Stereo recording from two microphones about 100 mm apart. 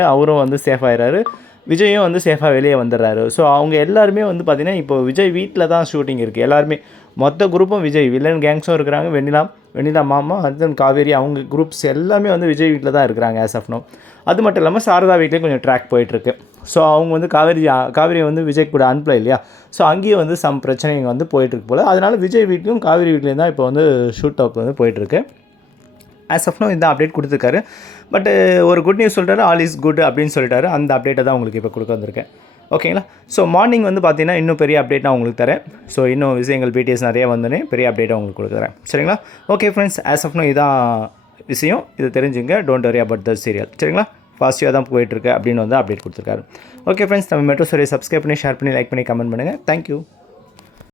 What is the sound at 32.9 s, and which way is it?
Speech, 35° left (ahead or behind).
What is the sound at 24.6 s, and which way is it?
Speech, 25° left (ahead or behind).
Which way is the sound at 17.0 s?
15° left (ahead or behind).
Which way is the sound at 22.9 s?
45° left (ahead or behind).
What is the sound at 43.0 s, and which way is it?
Speech, 40° left (ahead or behind).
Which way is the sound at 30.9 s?
50° left (ahead or behind).